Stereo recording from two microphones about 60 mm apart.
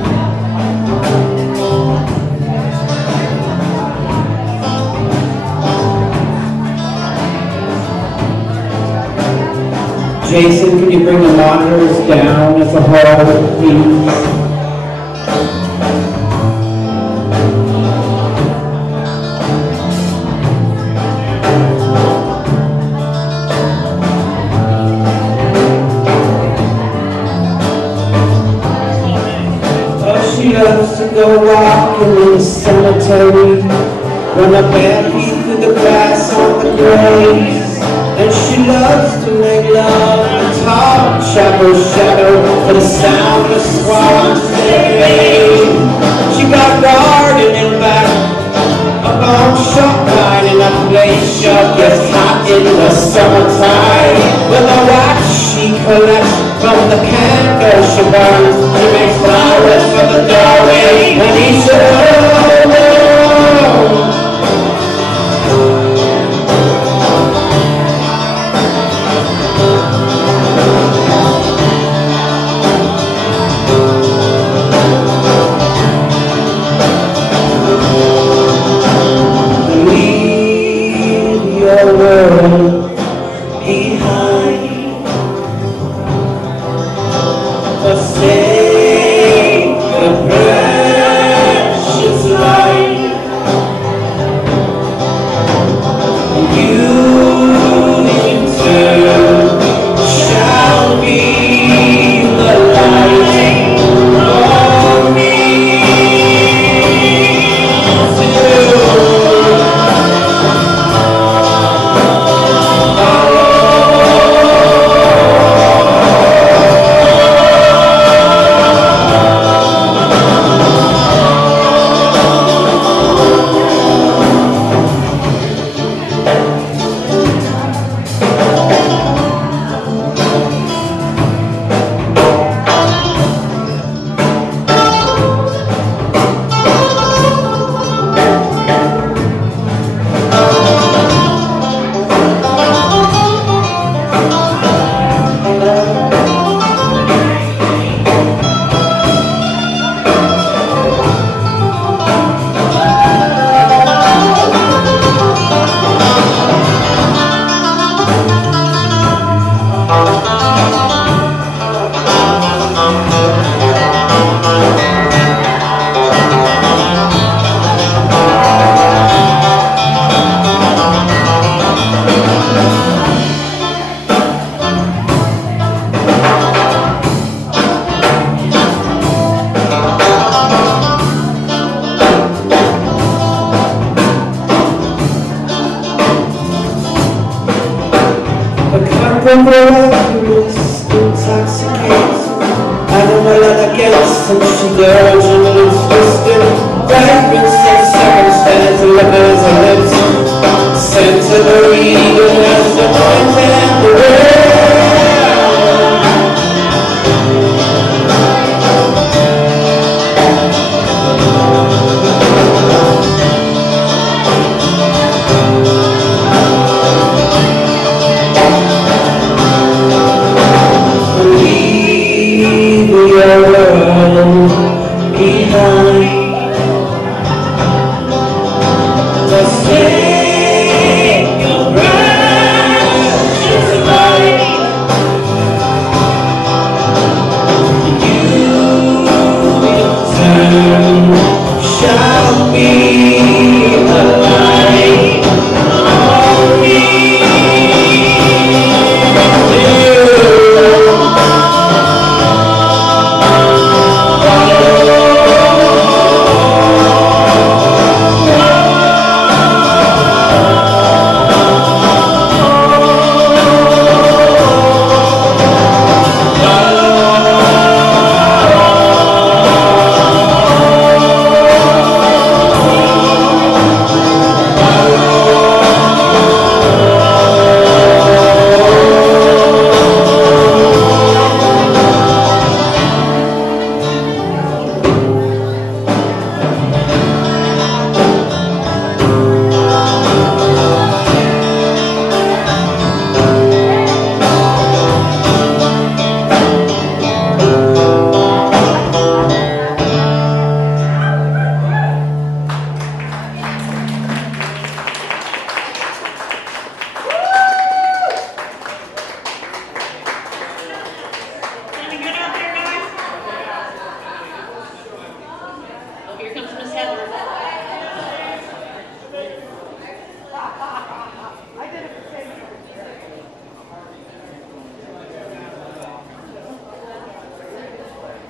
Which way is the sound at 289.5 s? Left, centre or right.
Right.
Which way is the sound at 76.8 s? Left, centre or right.
Centre.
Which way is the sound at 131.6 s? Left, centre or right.
Centre.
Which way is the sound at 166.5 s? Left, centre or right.
Right.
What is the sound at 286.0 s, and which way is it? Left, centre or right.
Music, centre.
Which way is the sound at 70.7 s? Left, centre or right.
Right.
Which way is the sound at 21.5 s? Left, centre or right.
Centre.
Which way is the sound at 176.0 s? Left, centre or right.
Centre.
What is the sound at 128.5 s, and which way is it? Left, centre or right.
Music, centre.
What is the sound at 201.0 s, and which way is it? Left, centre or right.
Music, centre.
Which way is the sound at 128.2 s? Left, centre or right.
Centre.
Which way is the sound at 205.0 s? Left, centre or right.
Centre.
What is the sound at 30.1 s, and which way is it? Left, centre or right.
Music, centre.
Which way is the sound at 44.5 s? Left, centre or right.
Centre.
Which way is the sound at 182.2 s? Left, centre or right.
Centre.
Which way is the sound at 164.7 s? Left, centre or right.
Centre.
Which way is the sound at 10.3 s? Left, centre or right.
Centre.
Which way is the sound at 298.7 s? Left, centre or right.
Centre.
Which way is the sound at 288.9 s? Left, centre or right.
Centre.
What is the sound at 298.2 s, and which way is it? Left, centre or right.
Music, centre.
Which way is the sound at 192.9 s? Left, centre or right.
Centre.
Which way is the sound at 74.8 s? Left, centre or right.
Centre.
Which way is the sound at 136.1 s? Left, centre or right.
Centre.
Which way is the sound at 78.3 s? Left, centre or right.
Left.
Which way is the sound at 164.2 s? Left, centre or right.
Right.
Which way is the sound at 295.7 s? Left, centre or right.
Centre.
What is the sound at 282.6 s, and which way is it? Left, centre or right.
Music, centre.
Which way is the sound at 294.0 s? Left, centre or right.
Centre.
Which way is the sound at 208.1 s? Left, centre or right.
Centre.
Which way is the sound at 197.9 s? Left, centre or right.
Centre.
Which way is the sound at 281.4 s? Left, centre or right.
Centre.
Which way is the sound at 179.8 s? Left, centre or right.
Centre.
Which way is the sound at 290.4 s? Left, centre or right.
Right.